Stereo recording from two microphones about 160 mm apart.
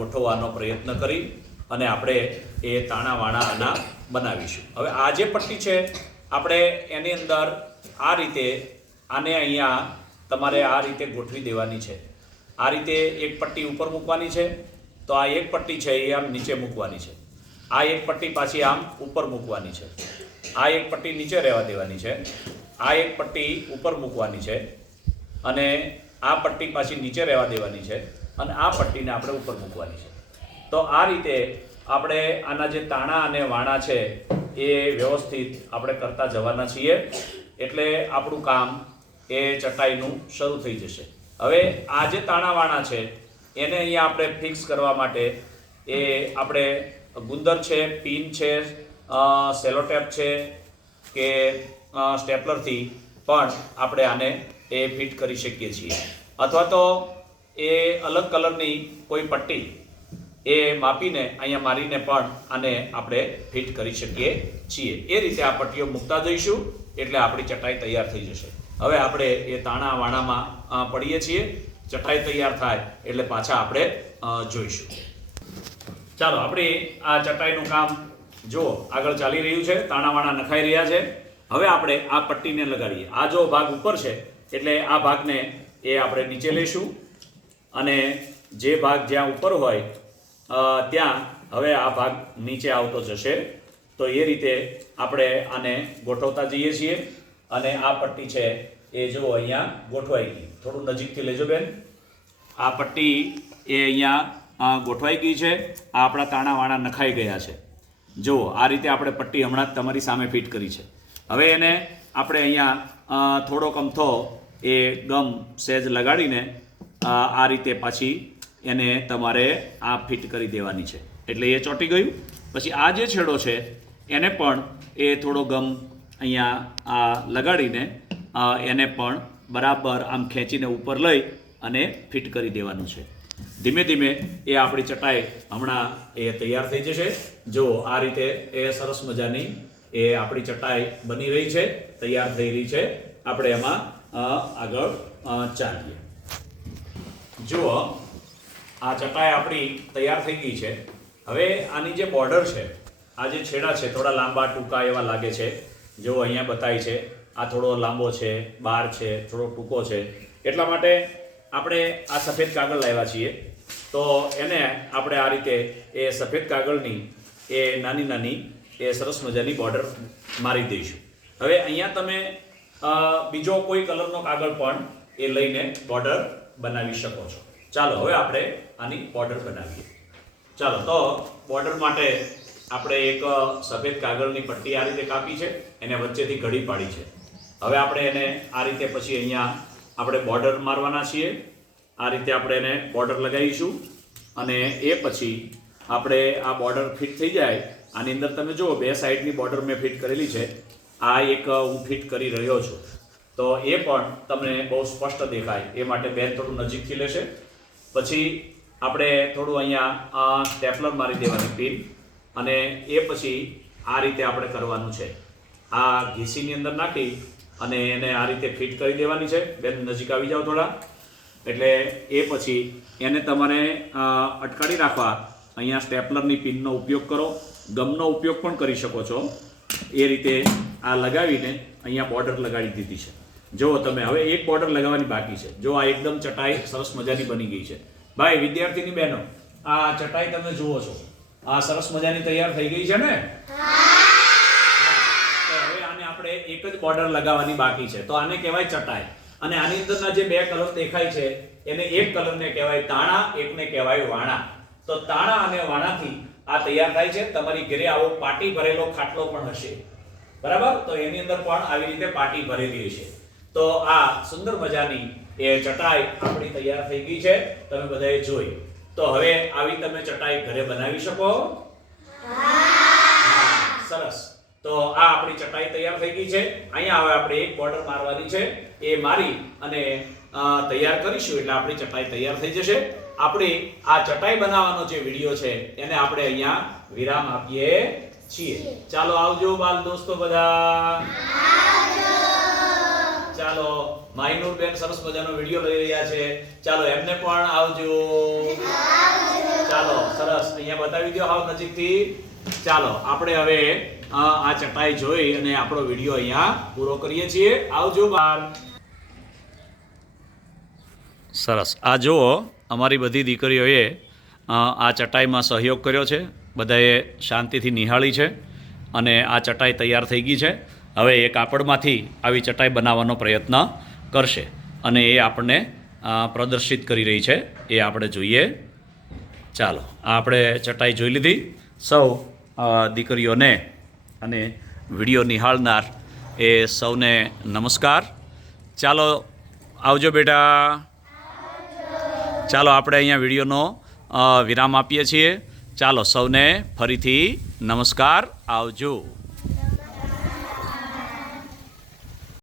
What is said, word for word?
ગોઠવવાનો પ્રયત્ન કરી અને આપણે એ તાણાવાળા આના બનાવીશું. હવે આ જે પટ્ટી છે આપણે એની અંદર આ રીતે આને અહીંયા તમારે આ રીતે ગોઠવી દેવાની છે. આ રીતે એક પટ્ટી ઉપર મૂકવાની છે, તો આ એક પટ્ટી છે એ આમ નીચે મૂકવાની છે. આ એક પટ્ટી પાછી આમ ઉપર મૂકવાની છે. આ એક પટ્ટી નીચે રહેવા દેવાની છે. આ એક પટ્ટી ઉપર મૂકવાની છે અને આ પટ્ટી પાછી નીચે રહેવા દેવાની છે અને આ પટ્ટીને આપણે ઉપર મૂકવાની છે. તો આ રીતે આપણે આના જે તાણા અને વાણા છે એ વ્યવસ્થિત આપણે કરતા જવાના છીએ, એટલે આપણું કામ એ ચટાઈનું શરૂ થઈ જશે. હવે આ જે તાણા વાણા છે એને અહીંયા આપણે ફિક્સ કરવા માટે એ આપણે ગુંદર છે, પિન છે, સેલોટેપ છે કે સ્ટેપલરથી પણ આપણે આને એ ફિટ કરી શકીએ છીએ, અથવા તો એ અલગ કલરની કોઈ પટ્ટી એ માપીને અહીંયા મારીને પણ આને આપણે ફિટ કરી શકીએ છીએ. એ રીતે આ પટ્ટીઓ મૂકતા જઈશું એટલે આપણી ચટાઈ તૈયાર થઈ જશે. હવે આપણે એ તાણા વાણામાં પડીએ છીએ. ચટાઈ તૈયાર થાય એટલે પાછા આપણે જોઈશું. ચાલો, આપણી આ ચટાઈનું કામ જુઓ આગળ ચાલી રહ્યું છે. તાણાવાણા નખાઈ રહ્યા છે. હવે આપણે આ પટ્ટીને લગાડીએ. આ જો ભાગ ઉપર છે એટલે આ ભાગને એ આપણે નીચે લઈશું અને જે ભાગ જ્યાં ઉપર હોય ત્યાં હવે આ ભાગ નીચે આવતો જશે. તો એ રીતે આપણે આને ગોઠવતા જઈએ છીએ અને આ પટ્ટી છે એ જો અહીંયા ગોઠવાઈ ગઈ. થોડું નજીકથી લેજો બેન. આ પટ્ટી એ અહીંયા ગોઠવાઈ ગઈ છે. આ આપણા તાણાવાણા નખાઈ ગયા છે. જુઓ, આ રીતે આપણે પટ્ટી હમણાં જ તમારી સામે ફિટ કરી છે. હવે એને આપણે અહીંયા થોડોક અમથો એ ગમ સેજ લગાડીને આ રીતે પાછી એને તમારે આ ફિટ કરી દેવાની છે. એટલે એ ચોંટી ગયું. પછી આ જે છેડો છે એને પણ એ થોડો ગમ અહીંયા આ લગાડીને એને પણ બરાબર આમ ખેંચીને ઉપર લઈ અને ફિટ કરી દેવાનું છે. ધીમે ધીમે એ આપણી ચટાઈ હમણાં એ તૈયાર થઈ જશે. જો આ રીતે એ સરસ મજાની એ આપણી ચટાઈ બની રહી છે, તૈયાર થઈ રહી છે. આપણે એમાં આગળ ચાલીએ. જુઓ, આ ચટાઈ આપણી તૈયાર થઈ ગઈ છે. હવે આની જે બોર્ડર છે, આ જે છેડા છે થોડા લાંબા ટૂંકા એવા લાગે છે. જો અહીંયા બતાવી છે, આ થોડો લાંબો છે, બાર છે, થોડો ટૂંકો છે. એટલા માટે આપણે આ સફેદ કાગળ લાવ્યા છીએ. તો એને આપણે આ રીતે એ સફેદ કાગળની એ નાની નાની એ સરસ મજાની બોર્ડર મારી દઈશું. હવે અહીંયા તમે બીજો કોઈ કલરનો કાગળ પણ એ લઈને બોર્ડર બનાવી શકો છો. ચાલો, હવે આપણે આની બોર્ડર બનાવીએ. ચાલો, તો બોર્ડર માટે આપણે એક સફેદ કાગળની પટ્ટી આ રીતે કાપી છે, એને વચ્ચેથી ઘડી પાડી છે. હવે આપણે એને આ રીતે પછી અહીંયા આપણે બોર્ડર મારવાના છીએ. આ રીતે આપણે એને બોર્ડર લગાવીશું અને એ પછી આપણે આ બોર્ડર ફિટ થઈ જાય. આની અંદર તમે જુઓ બે સાઈડની બોર્ડર મેં ફિટ કરેલી છે. આ એક હું ફિટ કરી રહ્યો છું, તો એ પણ તમને બહુ સ્પષ્ટ દેખાય એ માટે બેન થોડું નજીકથી લેશે. પછી આપણે થોડું અહીંયા સ્ટેપલર મારી દેવાની પિન, અને એ પછી આ રીતે આપણે કરવાનું છે. આ ઘીસીની અંદર નાખી અને એને આ રીતે ફિટ કરી દેવાની છે. બેન નજીક આવી જાઓ થોડા. એટલે એ પછી એને તમારે અટકાડી રાખવા અહીંયા સ્ટેપલરની પિનનો ઉપયોગ કરો, ગમનો ઉપયોગ પણ કરી શકો છો. એ રીતે આ લગાવીને અહીંયા બોર્ડર લગાડી દીધી છે. જુઓ તમે, હવે એક બોર્ડર લગાવવાની બાકી છે. જો આ એકદમ ચટાઈ સરસ મજાની બની ગઈ છે. ભાઈ વિદ્યાર્થીની બહેનો, આ ચટાઈ તમે જુઓ છો, આ સરસ મજાની તૈયાર થઈ ગઈ છે ને? હવે આને આપણે એક જ બોર્ડર લગાવવાની બાકી છે, તો આને કહેવાય ચટાઈ. અને આની અંદરના જે બે કલર દેખાય છે એને એક કલરને કહેવાય તાણા, એકને કહેવાય વાણા. તો તાણા અને વાણાથી આ તૈયાર થાય છે. તમારી ઘરે આવો પાટી ભરેલો ખાટલો પણ હશે, બરાબર? તો એની અંદર પણ આવી રીતે પાટી ભરેલી હશે. તો આ સુંદર મજાની એ ચટાઈ આપણી તૈયાર થઈ ગઈ છે, તમે બધાએ જોઈ. તો હવે આવી તમે ચટાઈ ઘરે બનાવી શકો? સરસ. તો આ આપણી ચટાઈ તૈયાર થઈ ગઈ છે. અહીંયા હવે આપણે એક બોર્ડર મારવાની છે, એ મારી અને તૈયાર કરીશું એટલે આપણી ચટાઈ તૈયાર થઈ જશે. આપણે આ ચટાઈ બનાવવાનો જે વિડિયો છે એને આપણે અહીંયા વિરામ આપીએ છીએ. ચાલો આવજો બાલ દોસ્તો બધા. ચાલો, માયનુર બેન સરસ મજાનો વિડિયો લઈ રહ્યા છે. ચાલો એમને પણ આવજો. ચાલો સરસ, અહીંયા બતાવી દો હાવ નજીકથી. ચાલો આપણે હવે આ ચટાઈ જોઈ અને આપણો વિડિયો અહીંયા પૂરો કરીએ છીએ. આવજો બાલ. સરસ. આ જુઓ, અમારી બધી દીકરીઓએ આ ચટાઈમાં સહયોગ કર્યો છે. બધાએ શાંતિથી નિહાળી છે અને આ ચટાઈ તૈયાર થઈ ગઈ છે. હવે એ કાપડમાંથી આવી ચટાઈ બનાવવાનો પ્રયત્ન કરશે અને એ આપણને પ્રદર્શિત કરી રહી છે, એ આપણે જોઈએ. ચાલો, આપણે ચટાઈ જોઈ લીધી. સૌ દીકરીઓને અને વિડીયો નિહાળનાર એ સૌને નમસ્કાર. ચાલો આવજો બેટા. ચાલો આપણે અહીંયા વિડીયોનો વિરામ આપીએ છીએ. ચાલો સૌને ફરીથી નમસ્કાર. આવજો.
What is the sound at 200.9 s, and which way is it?
Speech, 5° left (ahead or behind).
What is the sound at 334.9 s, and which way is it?
Speech, 5° left (ahead or behind).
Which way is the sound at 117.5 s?
15° left (ahead or behind).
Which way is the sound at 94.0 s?
5° left (ahead or behind).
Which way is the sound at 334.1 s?
20° left (ahead or behind).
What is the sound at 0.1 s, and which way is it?
A man's voice, centre (ahead or behind).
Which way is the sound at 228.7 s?
25° left (ahead or behind).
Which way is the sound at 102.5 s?
5° left (ahead or behind).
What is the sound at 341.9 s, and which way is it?
A man's voice, centre (ahead or behind).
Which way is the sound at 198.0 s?
Centre (ahead or behind).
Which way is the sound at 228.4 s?
5° left (ahead or behind).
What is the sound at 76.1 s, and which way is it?
Speech, 5° left (ahead or behind).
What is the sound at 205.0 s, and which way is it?
Speech, 5° right (ahead or behind).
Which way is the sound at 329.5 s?
Centre (ahead or behind).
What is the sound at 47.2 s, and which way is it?
A man's voice, 5° left (ahead or behind).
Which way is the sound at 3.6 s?
Centre (ahead or behind).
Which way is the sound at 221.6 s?
Centre (ahead or behind).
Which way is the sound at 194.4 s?
5° left (ahead or behind).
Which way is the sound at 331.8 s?
15° left (ahead or behind).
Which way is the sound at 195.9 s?
20° left (ahead or behind).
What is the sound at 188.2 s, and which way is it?
Speech, centre (ahead or behind).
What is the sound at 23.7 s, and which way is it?
A man's voice, centre (ahead or behind).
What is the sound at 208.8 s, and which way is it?
Speech, centre (ahead or behind).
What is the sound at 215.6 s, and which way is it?
A man's voice, 5° left (ahead or behind).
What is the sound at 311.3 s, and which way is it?
Speech, centre (ahead or behind).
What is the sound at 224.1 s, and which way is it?
Speech, 20° left (ahead or behind).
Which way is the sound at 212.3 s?
Centre (ahead or behind).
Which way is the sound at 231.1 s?
5° left (ahead or behind).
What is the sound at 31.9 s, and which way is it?
A man's voice, centre (ahead or behind).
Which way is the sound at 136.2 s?
10° left (ahead or behind).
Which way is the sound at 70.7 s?
Centre (ahead or behind).